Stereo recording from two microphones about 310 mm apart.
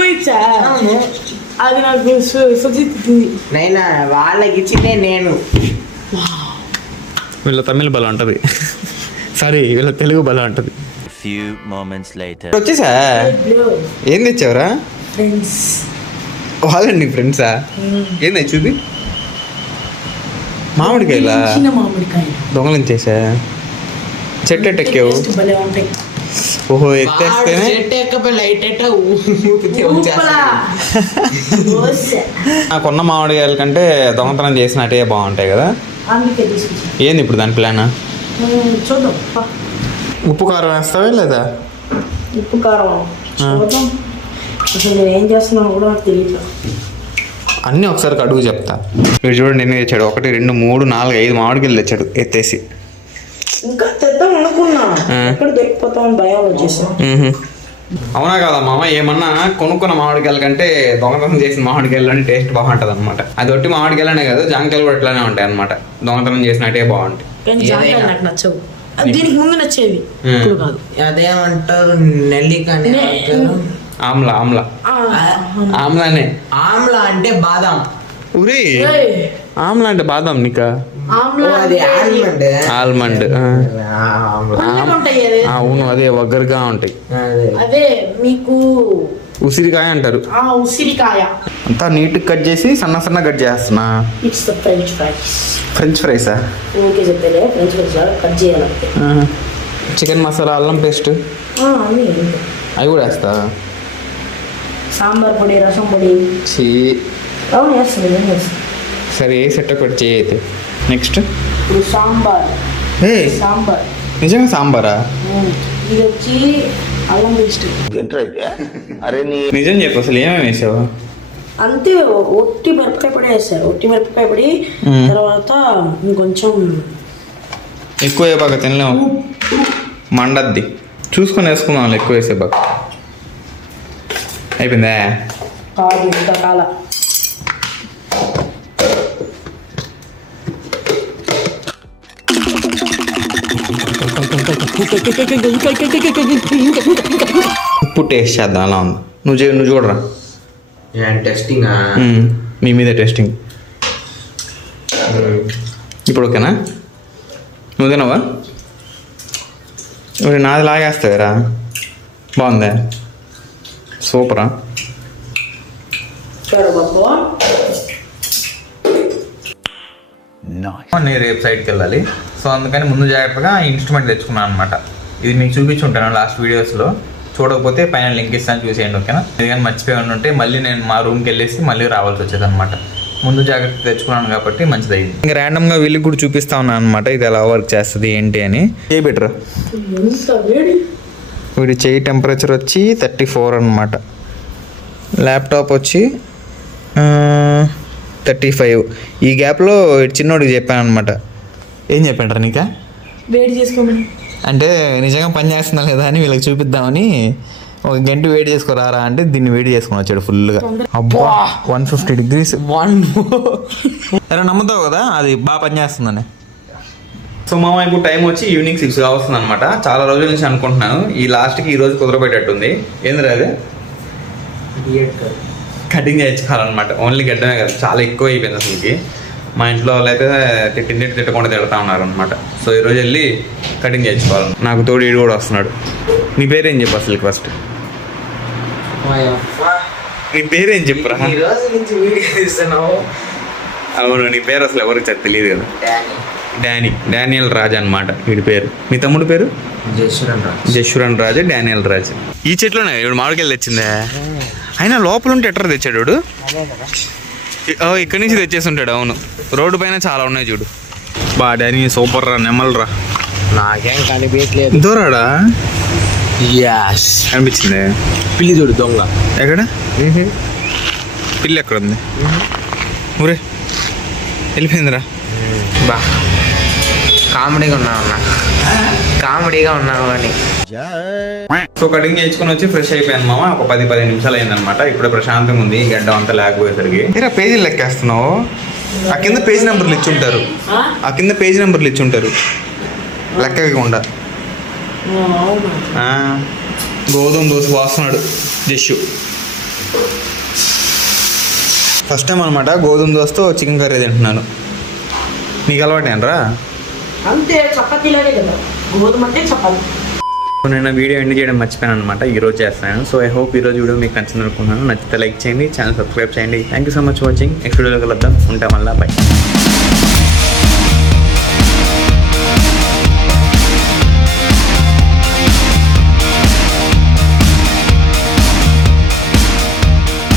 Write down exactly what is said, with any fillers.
అది నాకు సుజిత్ నైనా వాళ్ళకి ఇచ్చిందే నేను. వీళ్ళ తమిళ బలం అంటది, సారీ వీళ్ళ తెలుగు బలం అంటది. వచ్చేసా ఏం తెచ్చావురా? వాళ్ళండి ఫ్రెండ్సా? ఏం తెచ్చుది? మామిడికాయలా? దొంగలించేసా? చెట్టు ఎక్కావు? ఓహో ఎత్తేస్తేనే కొన్న మామిడికాయల కంటే దొంగతనం చేసినట్టే బాగుంటాయి కదా. ఏంది ఇప్పుడు దాని ప్లాన్? చూద్దాం. ఉప్పు కారం వేస్తావా లేదా? ఉప్పు కారం చూద్దాం. అసలు నేను ఏం చేస్తున్నాను కూడా నాకు తెలియదు. అన్నీ ఒకసారి అడుగు చెప్తా. మీరు చూడండి ఎన్ని తెచ్చాడు. ఒకటి రెండు మూడు నాలుగు ఐదు మామిడికాయలు తెచ్చాడు ఎత్తేసి. ఇంకా తెద్దాం అనుకున్నా, ఎక్కడ దొరికిపోతామని భయం వచ్చేసా. అవునా కదా మామ? ఏమన్నా కొనుక్కున్న మామిడికాయల కంటే దొంగతనం చేసిన మామిడికాయలని టేస్ట్ బాగుంటది అనమాట. అది ఒట్టి మామిడికాయలనే కాదు, జాంకాయలు కూడా అట్లానే ఉంటాయి అనమాట. దొంగతనం చేసినట్టే బాగుంటాయి. నాకు నచ్చవు, దీనికి ముందు నచ్చేవి ఇప్పుడు కాదు. అదేమంటారు నెల్లికాయ ఆమ్లా ఆమ్లా ఆమ్లానే. ఆమ్లా అంటే బాదాం. ఉరి ఆమ్లా అంటే బాదాం నీకా? ఆల్మండ్. అవును అదే వగ్గరగా ఉంటాయి. అదే మీకు ఉసిరికాయ అంటారు. ఉసిరికాయ అంతా నీట్ కట్ చేసి సన్న సన్న కట్ చేస్తున్నా. French fries. French ఫ్రైసా? Chicken masala, అల్లం పేస్ట్ అవి కూడా వేస్తా. సాంబార్ పొడి, రసం పొడి. సరే సెట్ ఒకటి చేయి అయితే. నెక్స్ట్ సాంబార్. సాంబార్ నిజంగా సాంబారా? ఇది వచ్చి అల్లం పేస్ట్. అరే నిజం చెప్పు, అసలు ఏమేమి వేసావు? అంతే, ఒట్టి మిరపకాయ పొడి వేస్తారు. ఒట్టి మిరపకాయ పొడి, తర్వాత ఇంకొంచెం ఎక్కువ బాగా తినలేము, మండద్ది. చూసుకొని వేసుకుందాం ఎక్కువ వేసే బాగా. అయిపోయిందా? కాదు ఇంకా కాల. ఉప్పు టేస్ట్ చేద్దాం అలా ఉంది. నువ్వు చే నువ్వు చూడరా. టెస్టింగ్ మీ మీద టెస్టింగ్. ఇప్పుడు ఓకేనా? నువ్వు తినవా? నాది లాగేస్తావేరా. బాగుందా? సూపరా. నేను రేపు సైడ్కి వెళ్ళాలి, సో అందుకని ముందు జాగ్రత్తగా ఇన్స్ట్రుమెంట్ తెచ్చుకున్నాను అనమాట. ఇది మీకు చూపించుంటాను లాస్ట్ వీడియోస్లో, చూడకపోతే పైన లింక్ ఇస్తాను చూసేయండి ఓకేనా. ఇది కానీ మర్చిపోయి ఉంటే మళ్ళీ నేను మా రూమ్కి వెళ్ళేసి మళ్ళీ రావాల్సి వచ్చేది అనమాట. ముందు జాగ్రత్త తెచ్చుకున్నాను కాబట్టి మంచిదయ్యింది. ఇంకా ర్యాండమ్గా వీళ్ళకి కూడా చూపిస్తా ఉన్నాను అనమాట ఇది ఎలా వర్క్ చేస్తుంది ఏంటి అని. ఏ బెటర్ వీడి చెయ్యి టెంపరేచర్ వచ్చి థర్టీ ఫోర్ అనమాట, ల్యాప్టాప్ వచ్చి థర్టీ ఫైవ్. ఈ గ్యాప్లో చిన్నోడికి చెప్పాను అనమాట. ఏం చెప్పాడు నీకా వేడి చేసుకోమని, అంటే నిజంగా పని చేస్తుందా లేదా అని వీళ్ళకి చూపిద్దామని ఒక గంట వేడి చేసుకోరారా అంటే దీన్ని వేడి చేసుకుని వచ్చాడు ఫుల్గా. అబ్బా వన్ ఫిఫ్టీ డిగ్రీస్ వన్ ఎలా నమ్ముతావు కదా అది బాగా పనిచేస్తుందని. సో మామ ఇప్పుడు టైం వచ్చి ఈవినింగ్ సిక్స్ కావస్తుంది అనమాట. చాలా రోజుల నుంచి అనుకుంటున్నాను ఈ లాస్ట్కి ఈ రోజు కుదరపెట్టేట్టుంది. ఏందిరా అదే కటింగ్ చేయించుకోవాలన్నమాట. ఓన్లీ గడ్డమే కదా, చాలా ఎక్కువ అయిపోయింది అసలుకి. మా ఇంట్లో వాళ్ళు అయితే తిట్టింది తిట్టకుండా తిడతా ఉన్నారు అనమాట. సో ఈరోజు వెళ్ళి కటింగ్ చేయించుకోవాలి. నాకు తోడు ఈడు కూడా వస్తున్నాడు. నీ పేరేం చెప్పు అసలు ఫస్ట్, నీ పేరేం చెప్పురా. అవును నీ పేరు అసలు ఎవరికి తెలియదు కదా. డానీ డానియల్ రాజ్ అనమాట వీడి పేరు. మీ తమ్ముడు పేరు జశ్వరన్ రాజు, డానియల్ రాజ్. ఈ చెట్లోనే ఇప్పుడు మామిడికాయలు తెచ్చిందే. అయినా లోపల ఉంటే ఎట్లా తెచ్చాడు వాడు? ఇక్కడి నుంచి తెచ్చేసి ఉంటాడు. అవును రోడ్డు పైన చాలా ఉన్నాయి చూడు. బా డానీ సూపర్ రా, నెమ్మలరా. నాకేం కనిపించలేదు. దూరాడా అనిపించింది. పిల్లి చూడు దొంగ. ఎక్కడ పిల్లి ఎక్కడ ఉంది? ఊరే వెళ్ళిపోయిందిరా. బా కామెడీగా ఉన్నావు అన్న, కామెడీగా ఉన్నావు అని. సో కటింగ్ చేయించుకుని వచ్చి ఫ్రెష్ అయిపోయాను మామ. ఒక పది పదిహేను నిమిషాలు అయిందనమాట. ఇప్పుడు ప్రశాంతంగా ఉంది, గడ్డ అంతా లేకపోయేసరికి. ఇలా పేజీలు లెక్కేస్తున్నావు. ఆ కింద పేజ్ నెంబర్లు ఇచ్చి ఉంటారు, ఆ కింద పేజ్ నెంబర్లు ఇచ్చి ఉంటారు లెక్కకుండా. గోధుమ దోశ పోస్తున్నాడు జస్సు. ఫస్ట్ టైం అనమాట గోధుమ దోశతో చికెన్ కర్రీ తింటున్నాను. నీకు అలవాటేనరా? అంతే చపాతీలాగే కదా, గోధుమ అంటే చపాతీ. నేను వీడియో ఎండ్ చేయడం మర్చిపోయాను అనమాట, ఈరోజు చేస్తాను. సో ఐ హోప్ ఈరోజు వీడియో మీకు నచ్చింది అనుకున్నాను. నచ్చితే లైక్ చేయండి, ఛానల్ సబ్స్క్రైబ్ చేయండి. Thank you so much watching. Next వీడియోలో కలుద్దాం. ఉంటాం మళ్ళీ, బై.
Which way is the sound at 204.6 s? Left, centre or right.
Right.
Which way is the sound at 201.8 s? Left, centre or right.
Centre.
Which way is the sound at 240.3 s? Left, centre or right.
Centre.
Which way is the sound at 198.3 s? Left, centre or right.
Centre.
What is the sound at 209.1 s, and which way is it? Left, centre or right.
Speech, centre.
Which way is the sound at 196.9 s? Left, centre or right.
Centre.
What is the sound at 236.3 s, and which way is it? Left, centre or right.
Speech, centre.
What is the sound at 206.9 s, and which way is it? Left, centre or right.
Speech, centre.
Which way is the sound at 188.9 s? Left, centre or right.
Centre.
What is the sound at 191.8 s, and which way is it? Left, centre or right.
Speech, centre.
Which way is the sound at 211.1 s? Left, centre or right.
Centre.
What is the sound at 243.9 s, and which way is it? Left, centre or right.
Speech, centre.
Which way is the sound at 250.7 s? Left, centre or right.
Centre.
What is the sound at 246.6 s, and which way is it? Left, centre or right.
Speech, centre.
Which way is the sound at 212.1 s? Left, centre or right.
Right.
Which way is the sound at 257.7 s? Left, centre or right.
Centre.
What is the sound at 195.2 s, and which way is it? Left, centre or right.
Speech, centre.